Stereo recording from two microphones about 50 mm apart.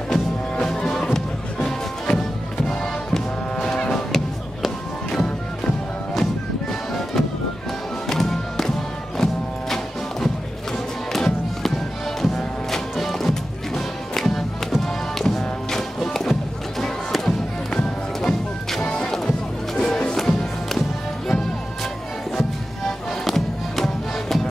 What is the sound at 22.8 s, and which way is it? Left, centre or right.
Music, centre.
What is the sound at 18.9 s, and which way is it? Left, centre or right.
Music, left.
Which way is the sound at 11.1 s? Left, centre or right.
Centre.